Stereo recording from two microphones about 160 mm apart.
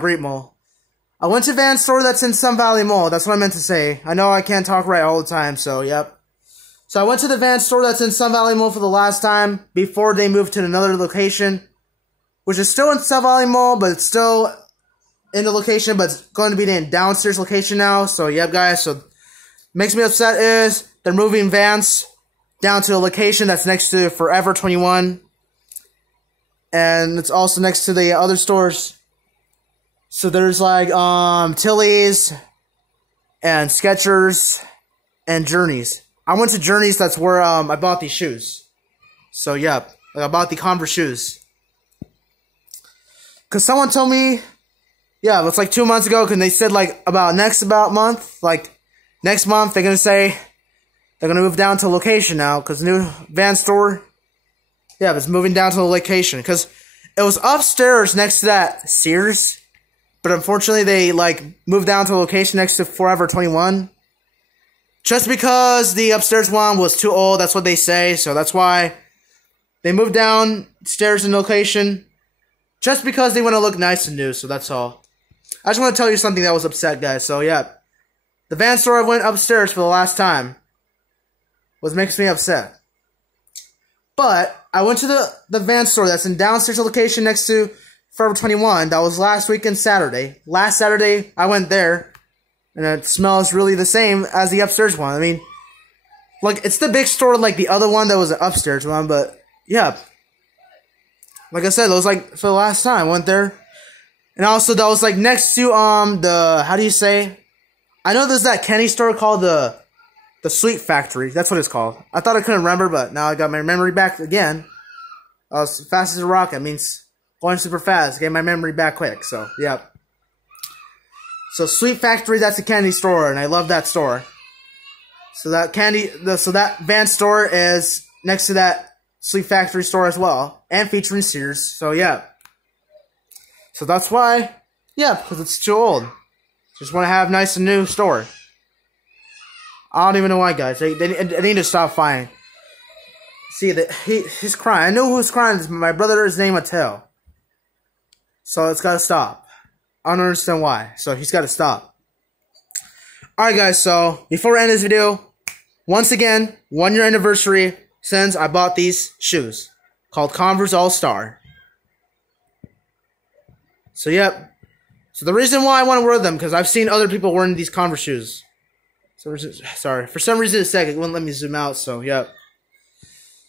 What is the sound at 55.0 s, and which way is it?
Speech, 10° left (ahead or behind).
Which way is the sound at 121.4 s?
30° left (ahead or behind).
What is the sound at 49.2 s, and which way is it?
Speech, 5° right (ahead or behind).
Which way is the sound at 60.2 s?
Centre (ahead or behind).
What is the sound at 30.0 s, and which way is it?
Speech, 45° right (ahead or behind).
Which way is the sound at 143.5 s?
15° left (ahead or behind).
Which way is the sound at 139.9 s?
10° right (ahead or behind).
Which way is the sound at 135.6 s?
10° right (ahead or behind).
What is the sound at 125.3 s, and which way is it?
Speech, 20° left (ahead or behind).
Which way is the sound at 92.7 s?
15° right (ahead or behind).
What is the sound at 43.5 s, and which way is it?
Speech, 20° right (ahead or behind).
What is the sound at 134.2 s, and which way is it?
Speech, 30° right (ahead or behind).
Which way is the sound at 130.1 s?
20° left (ahead or behind).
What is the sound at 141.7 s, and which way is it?
Speech, 15° right (ahead or behind).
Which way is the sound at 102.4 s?
25° right (ahead or behind).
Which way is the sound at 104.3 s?
10° right (ahead or behind).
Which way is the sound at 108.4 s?
20° right (ahead or behind).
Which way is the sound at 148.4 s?
15° left (ahead or behind).